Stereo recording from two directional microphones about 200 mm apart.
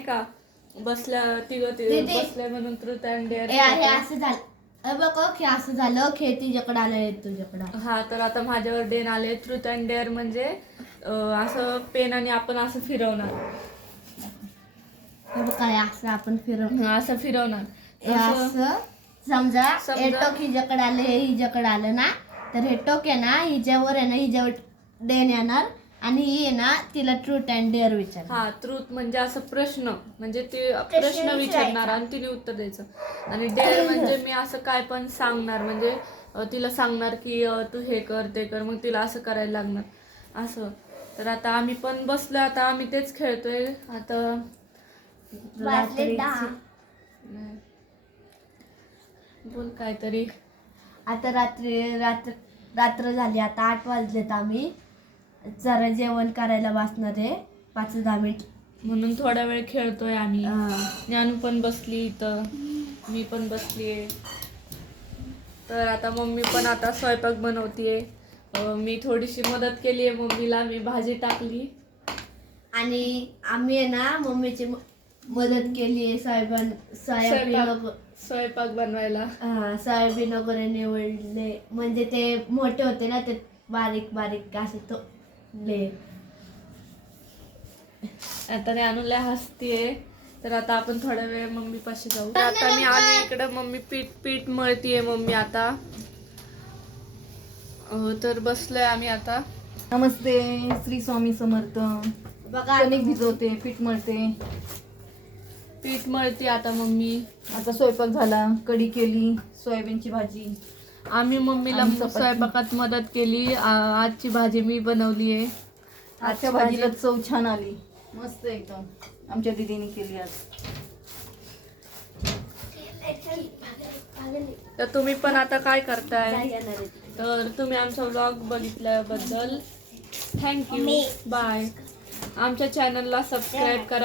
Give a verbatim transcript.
का बसल्या तिघं तिघं बसल्या म्हणून ट्रूथ अँड डेअर हे असं झालं बघ की असं झालं खेळ तुझ्याकडे आलंय तुझ्याकडे. हा तर आता माझ्यावर डेन आले. ट्रूथ अँड डेअर म्हणजे असं पेनाने आपण असं फिरवणार काय असं आपण फिरव असं फिरवणार असं समजा हे टोक हिच्याकडे आलं हे हिच्याकडे आलं ना तर हे टोक आहे ना हिच्यावर आहे ना हिच्यावर डेन येणार आणि ही आहे ना तिला ट्रूथ अँड डेअर विचार. हा ट्रूथ म्हणजे असं प्रश्न म्हणजे ती प्रश्न विचारणार आणि तिने उत्तर द्यायचं आणि डेअर म्हणजे मी असं काय पण सांगणार म्हणजे तिला सांगणार की तू हे कर ते कर मग तिला असं करायला लागणार असं. तर आता आम्ही पण बसलो आता आम्ही तेच खेळतोय. आता बोल काहीतरी. आता रात्री रात्र रात्र झाली आता आठ वाजलेत आम्ही जरा जेवण करायला बसणार आहे पाच दहा मिनिट म्हणून थोडा वेळ खेळतोय आम्ही. ज्ञानू पण बसली इथं मी पण बसली आहे. तर आता मम्मी पण आता स्वयंपाक बनवतीये. मी थोडीशी मदत केली आहे मम्मीला मी भाजी टाकली आणि आम्ही आहे ना मम्मीची मदत केली आहे सोयाबीन सोयाबीन स्वयंपाक बनवायला. हा सोयाबीन वगैरे निवडले म्हणजे ते मोठे होते ना ते बारीक बारीक असे तो ले. आता ज्ञानूला हसतीये. तर आता आपण थोडा वेळ मम्मी पाशी जाऊ. आता मी आली इकडे मम्मी पीठ पीठ मळतीये मम्मी आता. तर बसलोय आम्ही आता. नमस्ते श्री स्वामी समर्थ. बघा कणिक भिजवते पीठ मळते पीठ मळते आता मम्मी. आता स्वयंपाक झाला कढी केली सोयाबीनची भाजी. आम्ही मम्मीला स्वयंपाकात मदत केली. आजची भाजी मी बनवली आहे. आजच्या भाजीला चव छान आली मस्त एकदम आमच्या दीदीने केली आज. तर तुम्ही पण आता काय करताय तर तुम्ही आमचा व्लॉग बघितल्याबद्दल थँक्यू बाय. आमच्या चॅनलला सबस्क्राईब करा.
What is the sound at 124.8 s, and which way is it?
A woman's voice, 10° left (ahead or behind).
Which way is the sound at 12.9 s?
40° left (ahead or behind).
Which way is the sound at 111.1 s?
15° left (ahead or behind).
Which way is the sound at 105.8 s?
15° left (ahead or behind).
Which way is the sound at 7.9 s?
15° left (ahead or behind).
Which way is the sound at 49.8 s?
25° left (ahead or behind).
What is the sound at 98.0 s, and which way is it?
Speech, 15° left (ahead or behind).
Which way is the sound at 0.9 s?
15° left (ahead or behind).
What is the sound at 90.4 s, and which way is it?
Speech, 15° left (ahead or behind).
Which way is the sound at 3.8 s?
25° left (ahead or behind).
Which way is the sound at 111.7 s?
15° left (ahead or behind).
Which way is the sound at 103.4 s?
15° left (ahead or behind).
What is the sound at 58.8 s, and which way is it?
A woman's voice, 25° left (ahead or behind).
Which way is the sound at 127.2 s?
25° left (ahead or behind).